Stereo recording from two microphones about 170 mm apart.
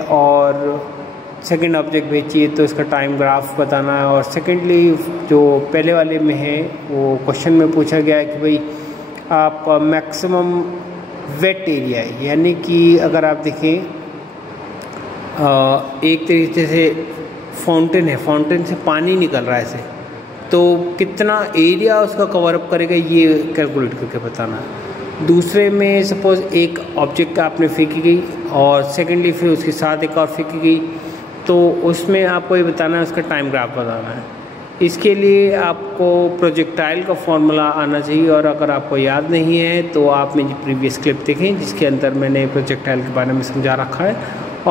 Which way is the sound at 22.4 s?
15° right (ahead or behind).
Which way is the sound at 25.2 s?
15° right (ahead or behind).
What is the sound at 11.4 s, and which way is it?
A man's voice, 15° right (ahead or behind).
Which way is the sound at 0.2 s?
20° right (ahead or behind).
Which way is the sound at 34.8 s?
15° right (ahead or behind).